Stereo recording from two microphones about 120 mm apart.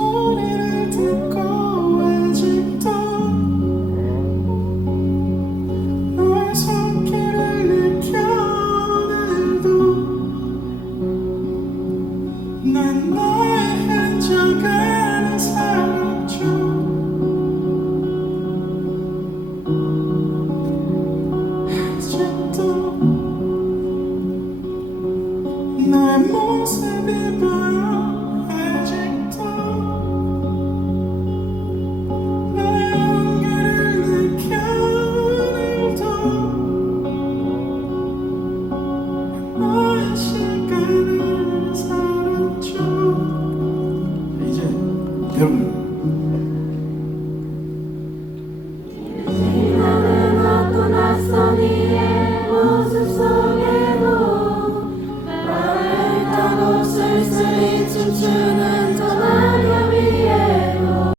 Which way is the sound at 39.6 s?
15° right (ahead or behind).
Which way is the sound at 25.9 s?
15° right (ahead or behind).